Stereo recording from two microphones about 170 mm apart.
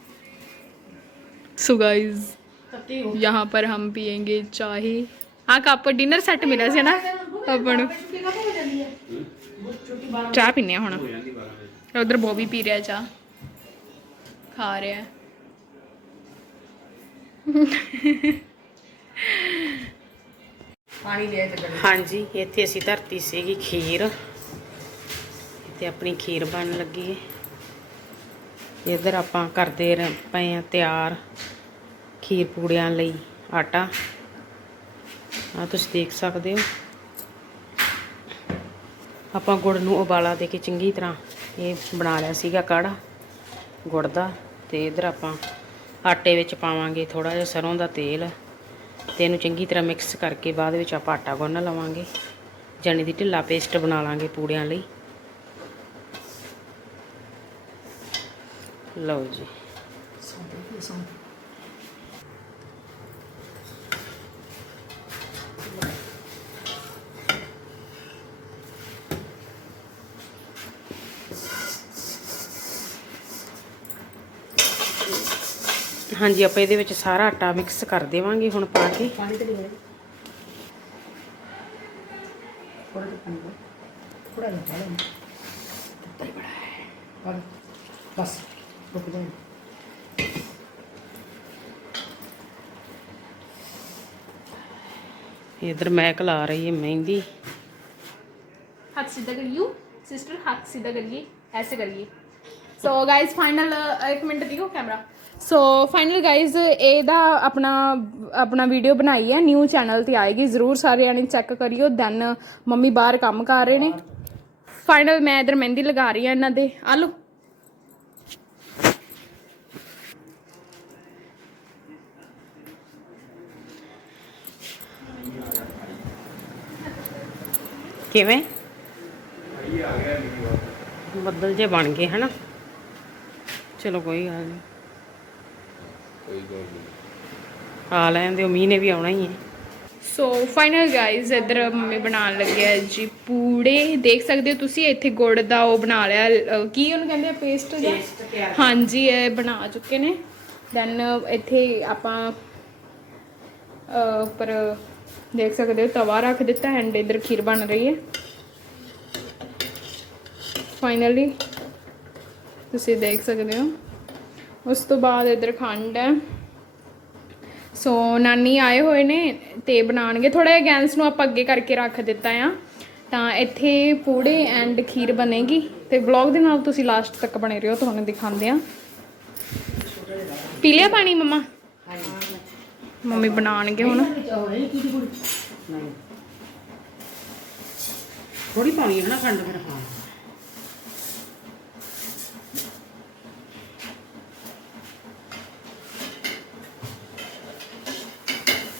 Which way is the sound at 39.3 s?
5° right (ahead or behind).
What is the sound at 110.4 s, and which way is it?
A woman's voice, 15° right (ahead or behind).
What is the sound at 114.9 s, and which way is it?
A woman's voice, 5° right (ahead or behind).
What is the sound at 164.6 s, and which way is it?
Speech, 20° right (ahead or behind).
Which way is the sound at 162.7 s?
5° right (ahead or behind).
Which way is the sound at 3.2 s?
5° right (ahead or behind).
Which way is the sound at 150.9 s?
5° right (ahead or behind).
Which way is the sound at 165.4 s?
Centre (ahead or behind).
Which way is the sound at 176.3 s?
10° right (ahead or behind).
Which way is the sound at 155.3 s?
10° right (ahead or behind).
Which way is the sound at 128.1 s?
15° left (ahead or behind).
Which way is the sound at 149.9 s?
30° right (ahead or behind).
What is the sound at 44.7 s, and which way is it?
A woman's voice, 5° left (ahead or behind).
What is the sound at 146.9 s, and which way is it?
A woman's voice, 20° right (ahead or behind).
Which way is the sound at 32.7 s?
5° left (ahead or behind).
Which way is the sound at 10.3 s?
10° left (ahead or behind).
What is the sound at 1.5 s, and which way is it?
Speech, 5° left (ahead or behind).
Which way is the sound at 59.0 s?
10° left (ahead or behind).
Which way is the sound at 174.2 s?
25° right (ahead or behind).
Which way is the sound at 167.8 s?
5° left (ahead or behind).